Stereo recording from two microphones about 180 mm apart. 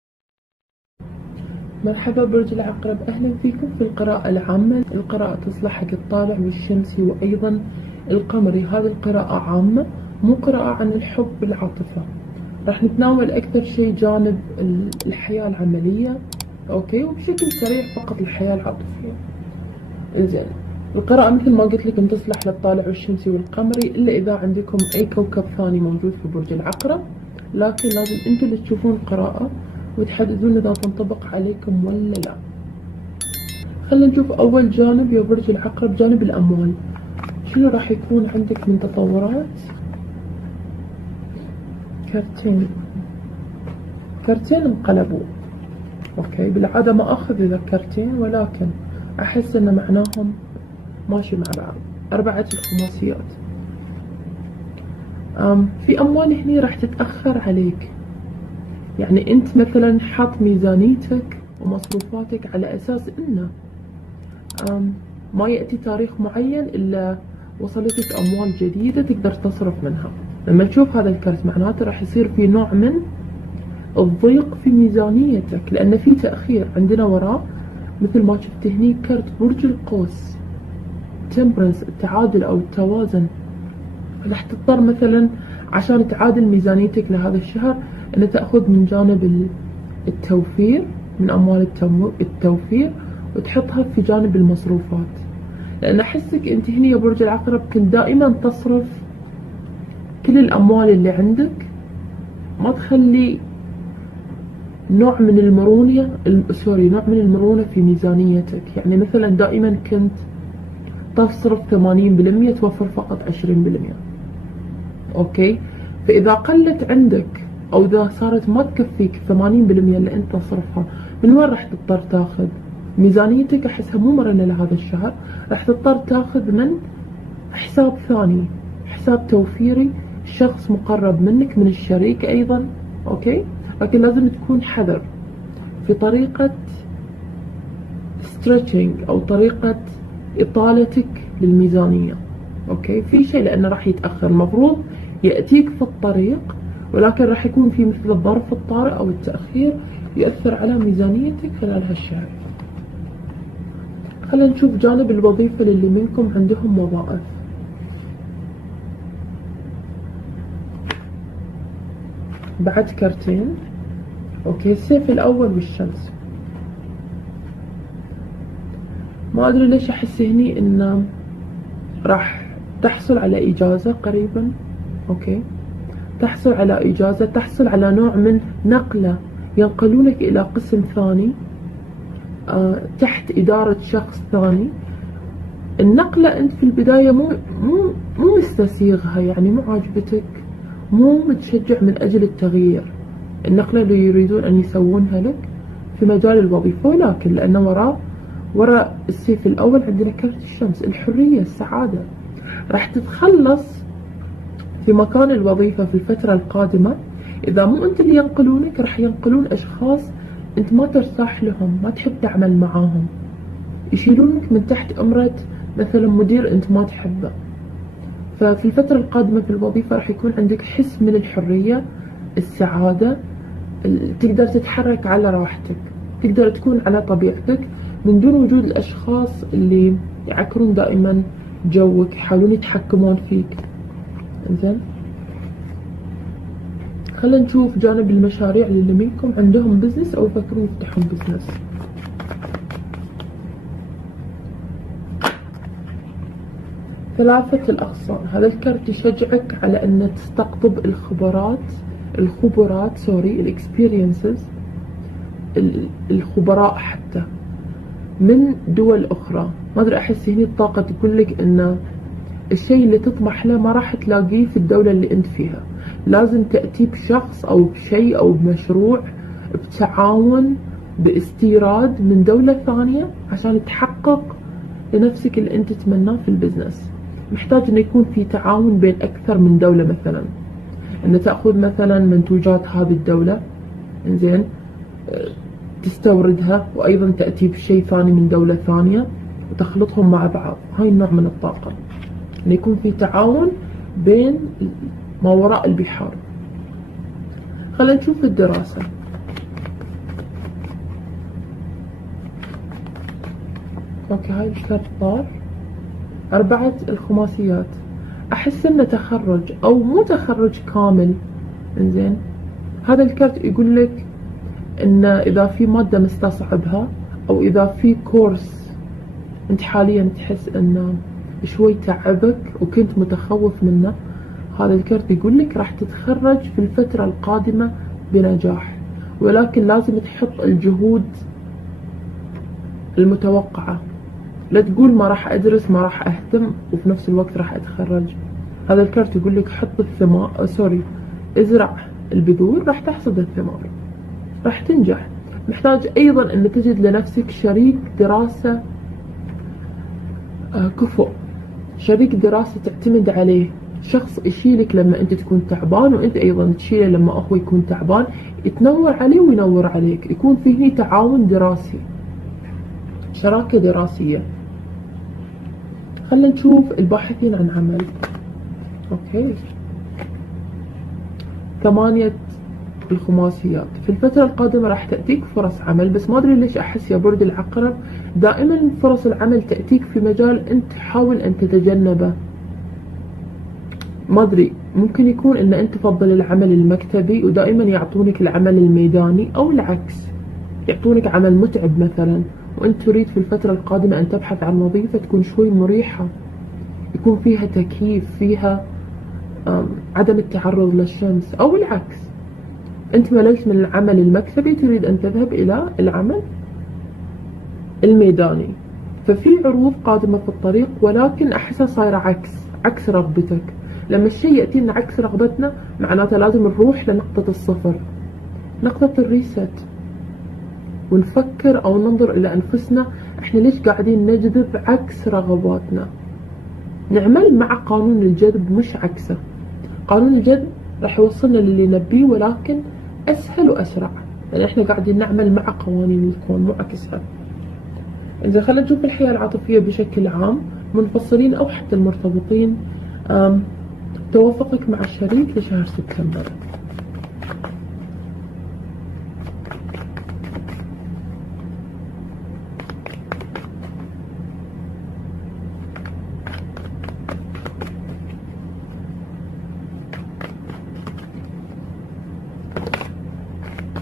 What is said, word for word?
مرحبا برج العقرب، أهلا فيكم في القراءة العامة. القراءة تصلح حق الطالع والشمسي وأيضا القمري. هذه القراءة عامة مو قراءة عن الحب والعاطفة. راح نتناول أكثر شيء جانب الحياة العملية، أوكي، وبشكل سريع فقط الحياة العاطفية. إنزين، القراءة مثل ما قلت لكم تصلح للطالع والشمسي والقمري، إلا إذا عندكم أي كوكب ثاني موجود في برج العقرب، لكن لازم أنتم اللي تشوفون القراءة وتحددون إذا تنطبق عليكم ولا لا. خلينا نشوف أول جانب يا برج العقرب، جانب الأموال. شنو راح يكون عندك من تطورات؟ كرتين كرتين انقلبوا، اوكي. بالعادة ما اخذ اذا كرتين، ولكن احس ان معناهم ماشي مع بعض. اربعة الخماسيات. أم في اموال هني راح تتأخر عليك، يعني انت مثلا حاط ميزانيتك ومصروفاتك على اساس انه أم ما يأتي تاريخ معين الا وصلتك اموال جديدة تقدر تصرف منها. لما تشوف هذا الكرت معناته راح يصير في نوع من الضيق في ميزانيتك، لأن في تأخير. عندنا وراه مثل ما شفت هني كرت برج القوس، تمبرنس، التعادل أو التوازن. راح تضطر مثلا عشان تعادل ميزانيتك لهذا الشهر أن تأخذ من جانب التوفير، من أموال التوفير، وتحطها في جانب المصروفات. لأن أحسك أنت هني يا برج العقرب كنت دائما تصرف كل الأموال اللي عندك، ما تخلي نوع من المرونة سوري نوع من المرونة في ميزانيتك. يعني مثلا دائما كنت تصرف ثمانين بالمية توفر فقط عشرين بالمية، اوكي. فإذا قلت عندك أو إذا صارت ما تكفيك ثمانين بالمية اللي أنت تصرفها، من وين راح تضطر تاخذ؟ ميزانيتك أحسها مو مرنة لهذا الشهر، راح تضطر تاخذ من حساب ثاني، حساب توفيري، شخص مقرب منك، من الشريك أيضا، أوكي. لكن لازم تكون حذر في طريقة stretching أو طريقة إطالتك للميزانية، أوكي. في شيء لأنه راح يتأخر، المفروض يأتيك في الطريق، ولكن راح يكون في مثل الظرف الطارئ أو التأخير يؤثر على ميزانيتك خلال هالشهر. خلينا نشوف جانب الوظيفة للي منكم عندهم وظائف. بعد كرتين، اوكي، السيف الاول والشمس. ما ادري ليش احس هني ان راح تحصل على اجازة قريبا، اوكي، تحصل على اجازة، تحصل على نوع من نقلة، ينقلونك الى قسم ثاني آه تحت ادارة شخص ثاني. النقلة انت في البداية مو مو مو مستسيغها، يعني مو عاجبتك، مو متشجع من أجل التغيير. النقلة اللي يريدون أن يسوونها لك في مجال الوظيفة، ولكن لأنه وراء وراء السيف الأول عندنا كرت الشمس، الحرية، السعادة. راح تتخلص في مكان الوظيفة في الفترة القادمة. إذا مو أنت اللي ينقلونك، راح ينقلون أشخاص أنت ما ترتاح لهم، ما تحب تعمل معاهم، يشيلونك من تحت أمرة مثلا مدير أنت ما تحبه. ففي الفترة القادمة في الوظيفة راح يكون عندك حس من الحرية، السعادة، تقدر تتحرك على راحتك، تقدر تكون على طبيعتك من دون وجود الأشخاص اللي يعكرون دائما جوك، يحاولون يتحكمون فيك. إنزين، خلينا نشوف جانب المشاريع اللي منكم عندهم بزنس أو يفكرون يفتحون بزنس. ثلاثة الأغصان. هذا الكرت يشجعك على أن تستقطب الخبرات الخبرات سوري الاكسبيرينسز الخبراء حتى من دول أخرى. ما أدري، أحس هني الطاقة تقول لك أن الشيء اللي تطمح له ما راح تلاقيه في الدولة اللي أنت فيها، لازم تأتي بشخص أو بشيء أو بمشروع بتعاون باستيراد من دولة ثانية عشان تحقق لنفسك اللي أنت تتمناه في البزنس. محتاج أن يكون في تعاون بين أكثر من دولة، مثلا أن تأخذ مثلا منتوجات هذه الدولة إنزين تستوردها، وأيضا تأتي بشيء ثاني من دولة ثانية وتخلطهم مع بعض. هاي النوع من الطاقة، أن يكون في تعاون بين ما وراء البحار. خلينا نشوف الدراسة. اوكي، هاي الكرت طار. أربعة الخماسيات. أحس إنه تخرج أو مو تخرج كامل. إنزين، هذا الكرت يقول لك إن إذا في مادة مستصعبها أو إذا في كورس أنت حاليا تحس إنه شوي تعبك وكنت متخوف منه، هذا الكرت يقول لك راح تتخرج في الفترة القادمة بنجاح، ولكن لازم تحط الجهود المتوقعة. لا تقول ما راح أدرس ما راح أهتم وفي نفس الوقت راح أتخرج. هذا الكرت يقول لك حط الثمار سوري ازرع البذور راح تحصد الثمار، راح تنجح. محتاج أيضا أن تجد لنفسك شريك دراسة كفؤ، شريك دراسة تعتمد عليه، شخص يشيلك لما أنت تكون تعبان وأنت أيضا تشيله لما أخوه يكون تعبان، يتنور عليه وينور عليك، يكون فيه تعاون دراسي، شراكة دراسية. خلينا نشوف الباحثين عن عمل. اوكي، ثمانية الخماسيات. في الفترة القادمة راح تأتيك فرص عمل، بس ما أدري ليش أحس يا برج العقرب دائما فرص العمل تأتيك في مجال أنت حاول أن تتجنبه. ما أدري، ممكن يكون أن أنت تفضل العمل المكتبي ودائما يعطونك العمل الميداني، أو العكس يعطونك عمل متعب مثلا، وأنت تريد في الفترة القادمة أن تبحث عن وظيفة تكون شوي مريحة، يكون فيها تكييف، فيها عدم التعرض للشمس، أو العكس أنت مللت من العمل المكتبي تريد أن تذهب إلى العمل الميداني. ففي عروض قادمة في الطريق، ولكن أحسها صايرة عكس عكس رغبتك. لما الشيء يأتينا عكس رغبتنا معناته لازم نروح لنقطة الصفر، نقطة الريست، ونفكر أو ننظر إلى أنفسنا إحنا ليش قاعدين نجذب عكس رغباتنا. نعمل مع قانون الجذب مش عكسه. قانون الجذب راح يوصلنا للي نبيه ولكن أسهل وأسرع، يعني إحنا قاعدين نعمل مع قوانين الكون مو عكسها. إذا خلينا نشوف الحياة العاطفية بشكل عام، منفصلين أو حتى المرتبطين، توافقك مع الشريك لشهر سبتمبر.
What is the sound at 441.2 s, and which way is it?
Speech, 20° left (ahead or behind).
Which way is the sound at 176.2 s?
15° left (ahead or behind).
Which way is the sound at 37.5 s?
20° left (ahead or behind).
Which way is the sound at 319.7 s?
15° left (ahead or behind).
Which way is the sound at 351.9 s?
20° left (ahead or behind).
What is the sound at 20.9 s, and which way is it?
Speech, 20° left (ahead or behind).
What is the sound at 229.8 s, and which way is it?
Speech, 20° left (ahead or behind).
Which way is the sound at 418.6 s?
15° left (ahead or behind).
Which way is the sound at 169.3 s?
20° left (ahead or behind).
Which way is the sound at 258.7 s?
20° left (ahead or behind).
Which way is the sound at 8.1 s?
20° left (ahead or behind).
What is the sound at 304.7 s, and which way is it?
A woman's voice, 20° left (ahead or behind).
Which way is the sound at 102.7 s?
15° left (ahead or behind).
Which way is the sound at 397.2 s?
20° left (ahead or behind).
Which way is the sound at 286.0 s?
20° left (ahead or behind).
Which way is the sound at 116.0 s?
15° left (ahead or behind).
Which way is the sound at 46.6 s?
25° left (ahead or behind).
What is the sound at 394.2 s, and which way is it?
A woman's voice, 20° left (ahead or behind).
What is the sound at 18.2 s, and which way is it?
Speech, 20° left (ahead or behind).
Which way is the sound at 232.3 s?
20° left (ahead or behind).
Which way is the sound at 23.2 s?
25° left (ahead or behind).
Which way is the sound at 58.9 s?
20° left (ahead or behind).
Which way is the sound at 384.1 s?
15° left (ahead or behind).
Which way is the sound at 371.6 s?
20° left (ahead or behind).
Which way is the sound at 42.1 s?
20° left (ahead or behind).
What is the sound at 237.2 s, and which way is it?
A woman's voice, 20° left (ahead or behind).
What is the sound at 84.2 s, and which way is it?
A woman's voice, 20° left (ahead or behind).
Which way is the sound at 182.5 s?
20° left (ahead or behind).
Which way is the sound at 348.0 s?
15° left (ahead or behind).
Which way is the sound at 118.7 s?
15° left (ahead or behind).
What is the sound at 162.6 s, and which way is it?
A woman's voice, 15° left (ahead or behind).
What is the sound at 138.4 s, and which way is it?
Speech, 20° left (ahead or behind).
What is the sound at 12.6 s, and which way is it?
Speech, 20° left (ahead or behind).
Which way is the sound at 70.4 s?
15° left (ahead or behind).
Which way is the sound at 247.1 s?
20° left (ahead or behind).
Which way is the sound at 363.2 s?
20° left (ahead or behind).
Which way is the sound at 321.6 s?
20° left (ahead or behind).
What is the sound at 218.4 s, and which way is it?
Speech, 15° left (ahead or behind).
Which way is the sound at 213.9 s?
15° left (ahead or behind).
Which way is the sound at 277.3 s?
15° left (ahead or behind).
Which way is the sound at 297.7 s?
20° left (ahead or behind).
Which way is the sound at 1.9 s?
25° left (ahead or behind).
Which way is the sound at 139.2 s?
20° left (ahead or behind).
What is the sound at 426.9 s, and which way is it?
A woman's voice, 15° left (ahead or behind).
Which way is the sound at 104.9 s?
15° left (ahead or behind).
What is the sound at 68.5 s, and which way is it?
A woman's voice, 20° left (ahead or behind).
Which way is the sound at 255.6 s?
15° left (ahead or behind).